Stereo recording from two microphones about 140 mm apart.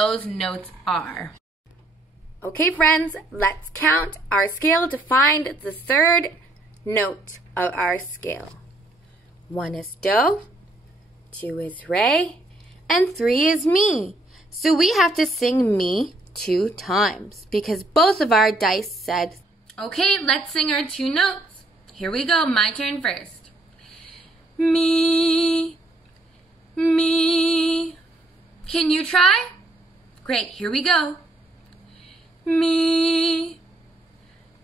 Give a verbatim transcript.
those notes are. Okay friends, let's count our scale to find the third note of our scale. One is do, two is re, and three is mi. So we have to sing mi two times because both of our dice said. Okay, let's sing our two notes. Here we go, my turn first. Mi, mi. Can you try? Great, here we go. Mi,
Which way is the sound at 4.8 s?
10° left (ahead or behind).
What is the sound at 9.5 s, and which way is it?
A woman's voice, 5° left (ahead or behind).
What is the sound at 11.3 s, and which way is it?
A woman's voice, 10° left (ahead or behind).